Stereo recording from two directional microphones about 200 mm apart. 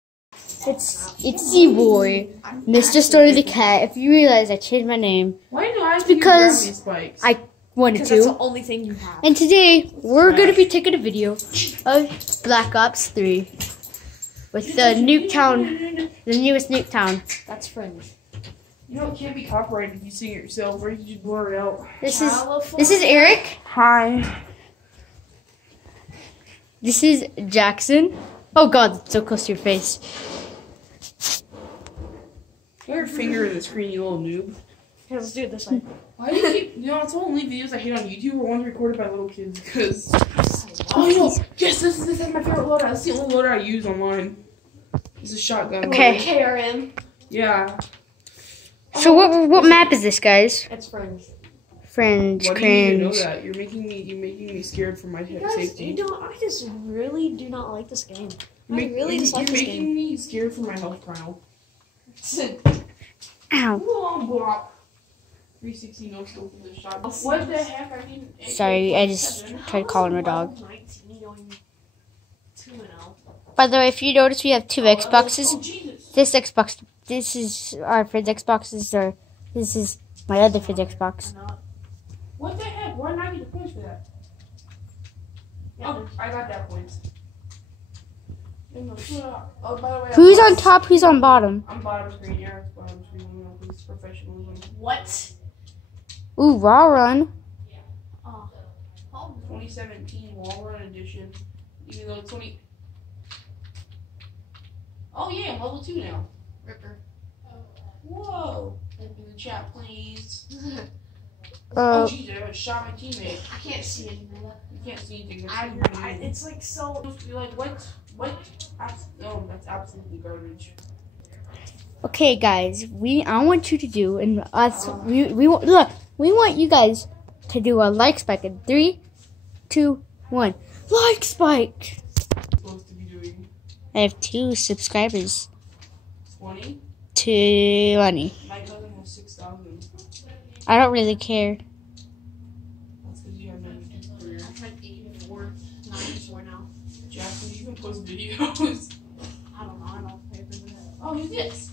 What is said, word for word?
It's it's C-Boy, Mister Story the Cat. If you realize I changed my name, why do I? It's because I wanted to. That's the only thing you have. And today we're going to be taking a video of Black Ops three with the Nuketown, the newest Nuketown. That's Fringe. You know it can't be copyrighted if you sing it yourself, or you just blur it out. This is this is Eric. Hi. This is Jackson. Oh God, it's so close to your face. Put your finger in the screen, you little noob. Okay, let's do it this way. Why do you keep, you know, it's the only videos I hate on YouTube are ones recorded by little kids, because... Oh, no! Yes, this is, this is my favorite loadout. That's the only loadout I use online. It's a shotgun. Okay. K R M. Yeah. So oh, what what map is this, guys? It's Fringe. Fringe, Why cringe. do you need to know that? You're making me, you're making me scared for my guys, safety. You know, I just really do not like this game. I Make, really dislike this game. You're making me scared for my health trial. Ow. Long block. three sixty no scope for the shot. What the heck? I mean, sorry, I just tried calling my dog. By the way, if you notice, we have two Xboxes. Oh, this Xbox, this is our friend's Xboxes, or this is my other friend's Xbox. What the heck? Why did I get a point for that? Oh, I got that point. Oh, by the way, who's on top? Who's on bottom? I'm bottom screen. Yeah, it's bottom screen. I don't know who's professionalism. What? Ooh, Wall Run. Yeah. Oh. twenty seventeen Wall Run edition. Even though it's twenty. Oh yeah, I'm level two now. Ripper. Whoa. Type in the chat, please. Uh, oh jeez, I shot my teammate. I can't see anything. You can't see anything. I, I, it's like so. You're like what? What? Abs no, that's absolutely garbage. Okay, guys, we I want you to do and us uh, we we look we want you guys to do a like spike in three, two, one. Like spike. Supposed to be doing. I have two subscribers. Twenty. Twenty. My cousin has six thousand. I don't really care. That's because you have no YouTube career. I tried eight, four, nine, four now. Jackson, you can post videos. I don't know. I don't pay for that. Oh, who's this?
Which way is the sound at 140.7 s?
Centre (ahead or behind).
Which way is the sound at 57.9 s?
35° left (ahead or behind).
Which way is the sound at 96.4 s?
15° left (ahead or behind).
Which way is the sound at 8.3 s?
55° left (ahead or behind).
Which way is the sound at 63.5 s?
10° left (ahead or behind).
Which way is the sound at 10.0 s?
25° left (ahead or behind).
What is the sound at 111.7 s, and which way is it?
A woman's voice, 15° left (ahead or behind).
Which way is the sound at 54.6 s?
50° left (ahead or behind).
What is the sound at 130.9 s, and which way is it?
A woman's voice, 10° left (ahead or behind).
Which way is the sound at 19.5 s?
45° left (ahead or behind).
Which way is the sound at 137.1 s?
5° left (ahead or behind).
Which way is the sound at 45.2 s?
50° left (ahead or behind).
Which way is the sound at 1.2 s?
25° left (ahead or behind).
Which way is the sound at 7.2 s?
10° left (ahead or behind).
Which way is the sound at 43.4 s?
60° left (ahead or behind).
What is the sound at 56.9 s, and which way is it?
A woman's voice, 5° right (ahead or behind).